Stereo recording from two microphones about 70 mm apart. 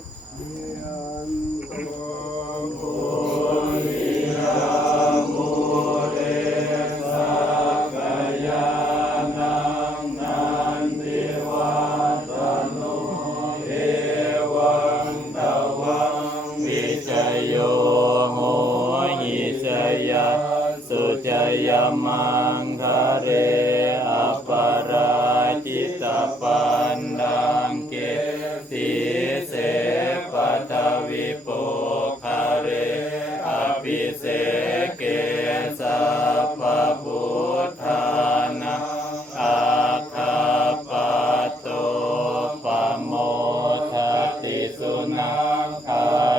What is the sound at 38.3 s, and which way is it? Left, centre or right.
Mantra, centre.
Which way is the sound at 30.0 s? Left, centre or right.
Left.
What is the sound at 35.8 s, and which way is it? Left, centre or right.
Mantra, left.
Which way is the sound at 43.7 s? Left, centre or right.
Right.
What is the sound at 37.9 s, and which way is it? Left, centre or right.
Mantra, centre.